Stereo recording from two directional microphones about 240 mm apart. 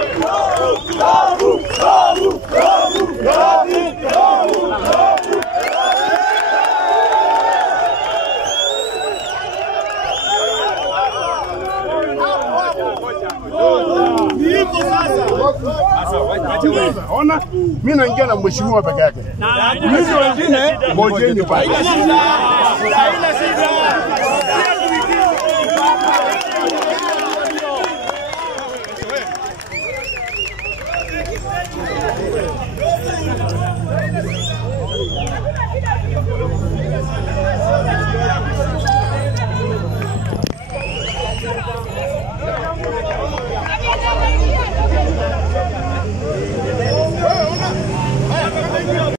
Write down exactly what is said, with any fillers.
Ona mimi naingia na mheshimiwa peke yake. Mimi wengine ngojeni pale.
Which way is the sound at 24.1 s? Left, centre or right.
Right.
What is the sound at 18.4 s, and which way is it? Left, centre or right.
Speech, centre.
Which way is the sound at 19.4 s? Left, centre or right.
Right.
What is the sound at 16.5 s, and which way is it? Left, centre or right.
A man's voice, right.